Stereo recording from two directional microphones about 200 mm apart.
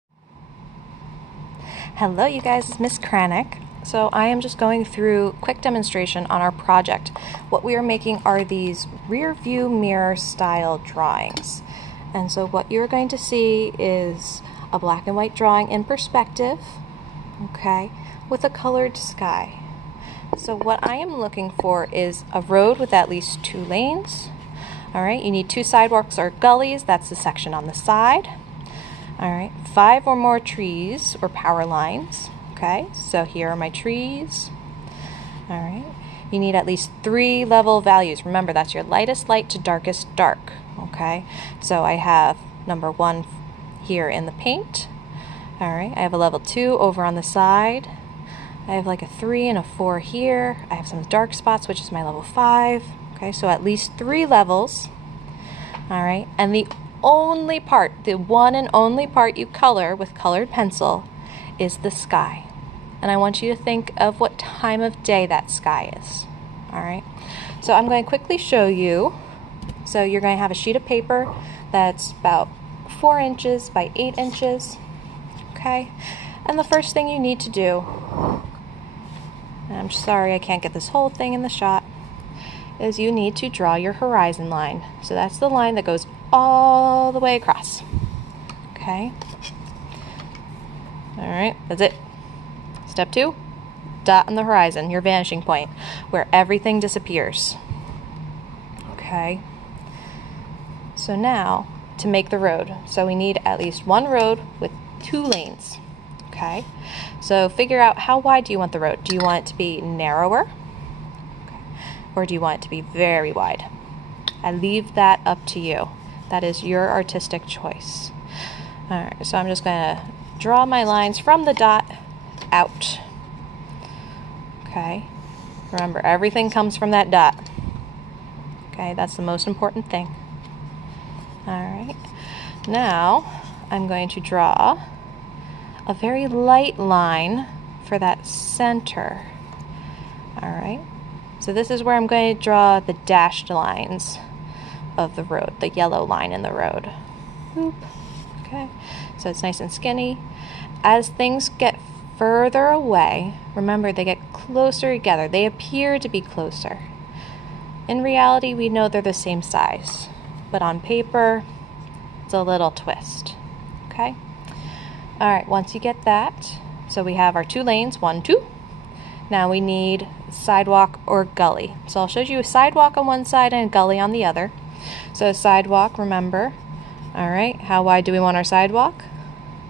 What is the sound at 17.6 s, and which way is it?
A woman's voice, 15° right (ahead or behind).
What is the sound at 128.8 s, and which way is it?
Speech, 10° right (ahead or behind).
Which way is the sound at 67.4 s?
10° right (ahead or behind).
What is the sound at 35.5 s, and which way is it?
Speech, 10° right (ahead or behind).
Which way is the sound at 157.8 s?
Centre (ahead or behind).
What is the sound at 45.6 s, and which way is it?
Speech, 10° right (ahead or behind).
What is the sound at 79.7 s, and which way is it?
A woman's voice, 10° right (ahead or behind).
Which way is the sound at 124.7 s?
5° right (ahead or behind).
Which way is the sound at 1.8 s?
15° right (ahead or behind).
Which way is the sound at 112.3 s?
10° right (ahead or behind).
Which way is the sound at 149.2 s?
5° right (ahead or behind).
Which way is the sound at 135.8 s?
5° right (ahead or behind).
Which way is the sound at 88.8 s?
5° right (ahead or behind).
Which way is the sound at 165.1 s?
5° right (ahead or behind).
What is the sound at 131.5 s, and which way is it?
Speech, 5° right (ahead or behind).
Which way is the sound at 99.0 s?
15° right (ahead or behind).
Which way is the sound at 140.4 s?
5° right (ahead or behind).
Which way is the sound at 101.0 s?
10° right (ahead or behind).